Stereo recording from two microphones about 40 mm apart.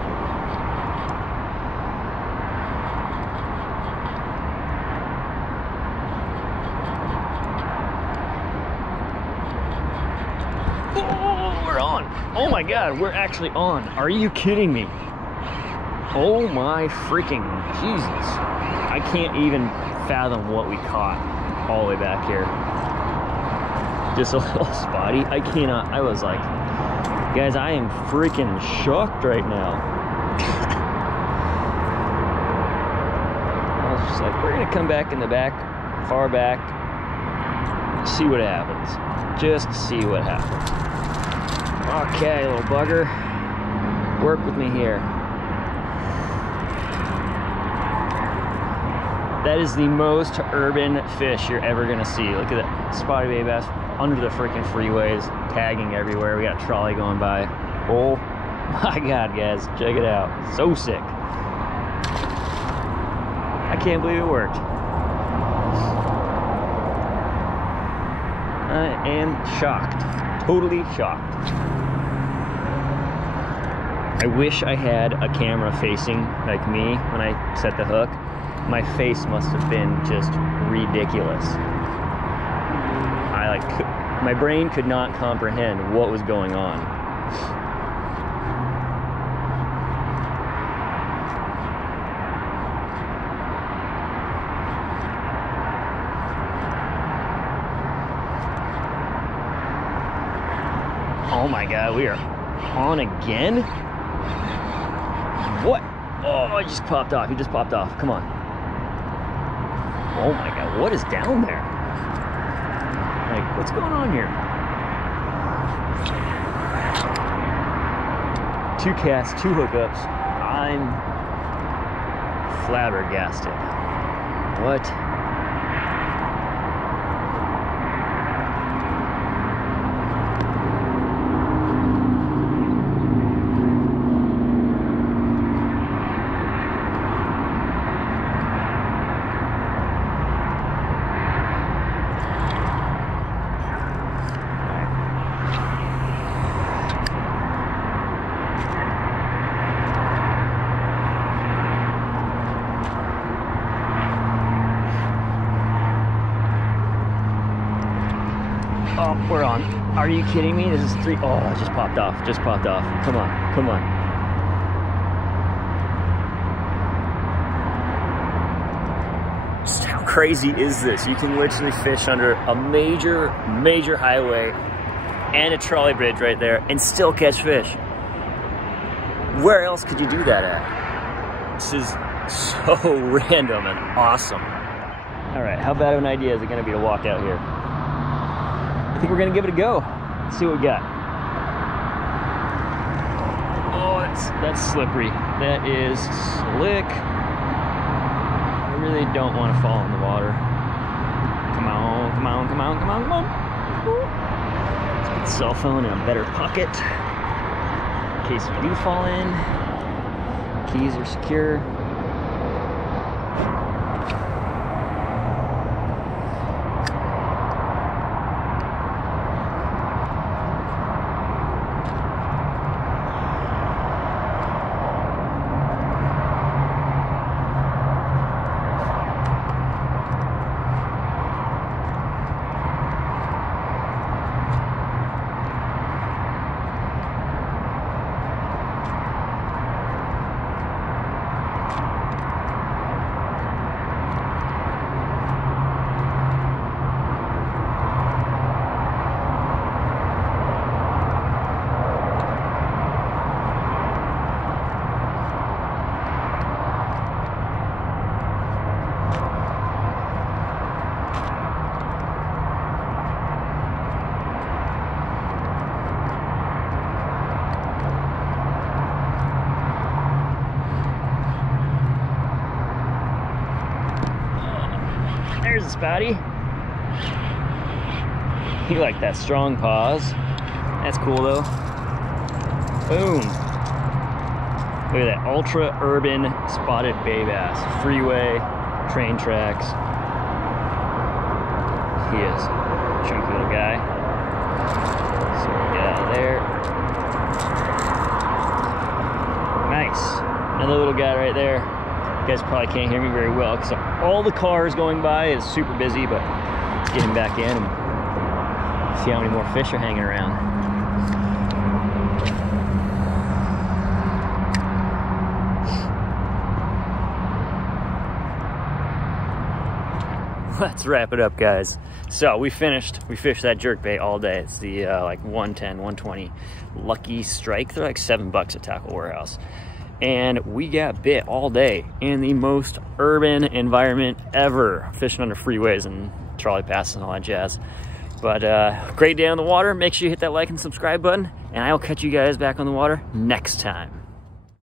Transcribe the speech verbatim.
Oh, we're on. Oh my God, we're actually on. Are you kidding me? Oh my freaking Jesus. I can't even fathom what we caught all the way back here. Just a little spotty. I cannot, I was like, guys, I am freaking shocked right now. I was just like, we're gonna come back in the back, far back, see what happens. Just see what happens. Okay, little bugger, work with me here. That is the most urban fish you're ever gonna see. Look at that spotty baby bass under the freaking freeways, tagging everywhere. We got a trolley going by. Oh my God, guys, check it out. So sick. I can't believe it worked. I am shocked, totally shocked. I wish I had a camera facing like me when I set the hook. My face must have been just ridiculous. I like, my brain could not comprehend what was going on. Oh my God, we are on again? What? Oh, it just popped off. He just popped off. Come on. Oh my God, what is down there? Like, what's going on here? Two casts, two hookups. I'm flabbergasted. What? Oh, we're on. Are you kidding me? This is three. Oh, it just popped off. Just popped off. Come on. Come on. Just how crazy is this? You can literally fish under a major, major highway and a trolley bridge right there and still catch fish. Where else could you do that at? This is so random and awesome. All right, how bad of an idea is it gonna be to walk out here? I think we're gonna give it a go. Let's see what we got. Oh, that's, that's slippery. That is slick. I really don't want to fall in the water. Come on, come on, come on, come on, come on. Let's put the cell phone in a better pocket in case we do fall in. Keys are secure. There's a spotty. He liked that strong pause. That's cool though. Boom. Look at that ultra urban spotted bay bass. Freeway, train tracks. He is a chunky little guy. So we get out of there. Nice. Another little guy right there. You guys probably can't hear me very well because all the cars going by is super busy, but let's get him back in and see how many more fish are hanging around. Let's wrap it up, guys. So we finished, we fished that jerkbait all day. It's the uh, like one ten, one twenty Lucky Strike. They're like seven bucks at Tackle Warehouse. And we got bit all day in the most urban environment ever, fishing under freeways and trolley passes and all that jazz. But uh, great day on the water. Make sure you hit that like and subscribe button, and I will catch you guys back on the water next time.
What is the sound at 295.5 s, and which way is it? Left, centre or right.
Vehicle, right.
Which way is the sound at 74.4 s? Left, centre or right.
Centre.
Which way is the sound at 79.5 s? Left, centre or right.
Centre.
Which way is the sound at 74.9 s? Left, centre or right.
Centre.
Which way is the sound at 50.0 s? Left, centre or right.
Centre.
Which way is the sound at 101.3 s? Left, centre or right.
Centre.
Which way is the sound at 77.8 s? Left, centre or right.
Centre.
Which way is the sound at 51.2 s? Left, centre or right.
Centre.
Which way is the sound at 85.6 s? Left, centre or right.
Right.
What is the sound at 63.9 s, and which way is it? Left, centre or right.
Speech, centre.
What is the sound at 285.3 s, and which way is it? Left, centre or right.
Speech, centre.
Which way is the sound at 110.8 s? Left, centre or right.
Centre.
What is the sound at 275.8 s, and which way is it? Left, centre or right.
Speech, centre.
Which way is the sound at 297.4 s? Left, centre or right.
Right.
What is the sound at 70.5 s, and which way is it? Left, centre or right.
Speech, right.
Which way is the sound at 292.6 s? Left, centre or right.
Right.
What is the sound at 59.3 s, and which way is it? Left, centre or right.
Speech, centre.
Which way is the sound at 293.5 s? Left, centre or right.
Right.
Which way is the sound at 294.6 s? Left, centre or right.
Right.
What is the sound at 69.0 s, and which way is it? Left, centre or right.
Speech, right.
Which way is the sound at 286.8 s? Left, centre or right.
Centre.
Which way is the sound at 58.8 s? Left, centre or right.
Centre.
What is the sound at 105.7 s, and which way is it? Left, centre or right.
Speech, centre.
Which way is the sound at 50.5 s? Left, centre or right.
Right.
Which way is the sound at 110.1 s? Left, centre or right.
Right.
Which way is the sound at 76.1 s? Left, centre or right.
Centre.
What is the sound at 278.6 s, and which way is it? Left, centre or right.
Speech, centre.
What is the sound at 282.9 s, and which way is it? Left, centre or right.
Speech, centre.